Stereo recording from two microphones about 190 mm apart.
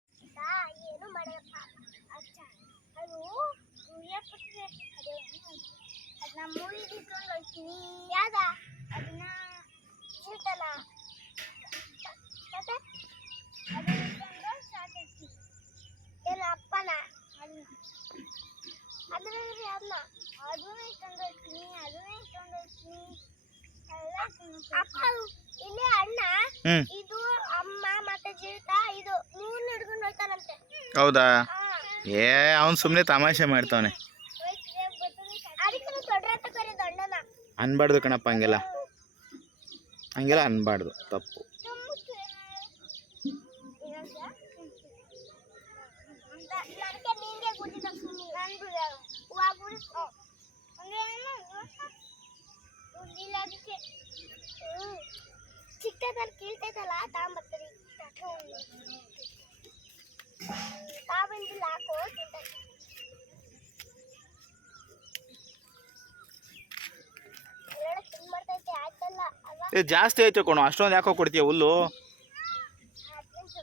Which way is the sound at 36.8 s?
45° left (ahead or behind).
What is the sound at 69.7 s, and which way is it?
Speech, 5° right (ahead or behind).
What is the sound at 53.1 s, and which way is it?
A child's voice, 25° left (ahead or behind).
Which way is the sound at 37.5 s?
20° right (ahead or behind).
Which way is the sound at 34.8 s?
40° right (ahead or behind).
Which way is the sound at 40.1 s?
20° right (ahead or behind).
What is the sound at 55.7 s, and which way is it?
Music, 35° left (ahead or behind).